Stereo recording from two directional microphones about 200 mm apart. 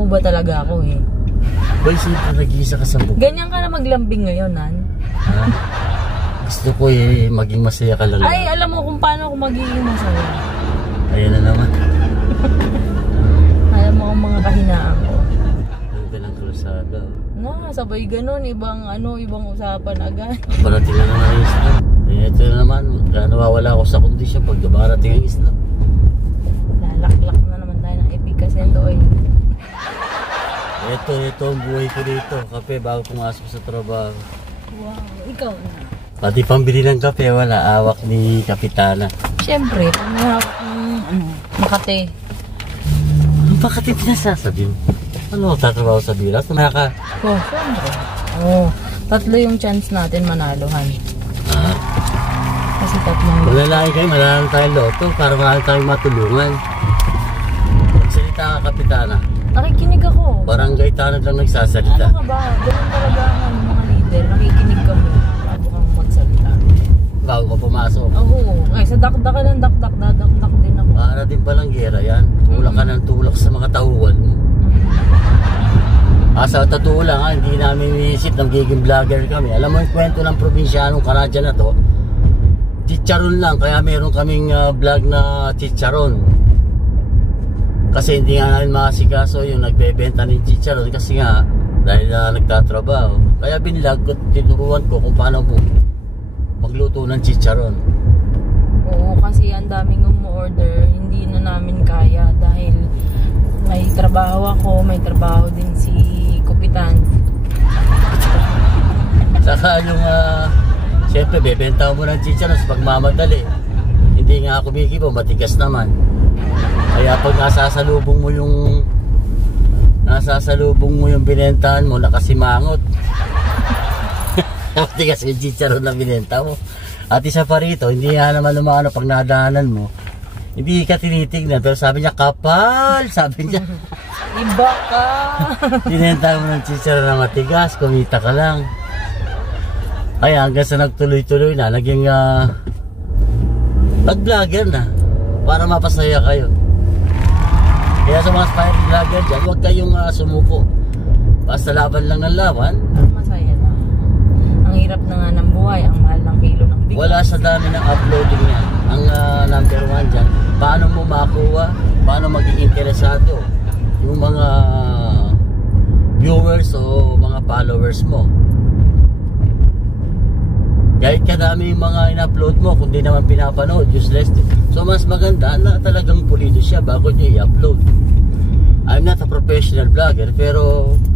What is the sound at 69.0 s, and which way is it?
Speech, 15° right (ahead or behind).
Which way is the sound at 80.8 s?
20° left (ahead or behind).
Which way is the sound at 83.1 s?
20° left (ahead or behind).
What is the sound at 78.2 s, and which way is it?
Speech, 25° left (ahead or behind).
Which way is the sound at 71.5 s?
20° left (ahead or behind).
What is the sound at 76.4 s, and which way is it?
Speech, 25° left (ahead or behind).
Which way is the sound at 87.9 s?
20° left (ahead or behind).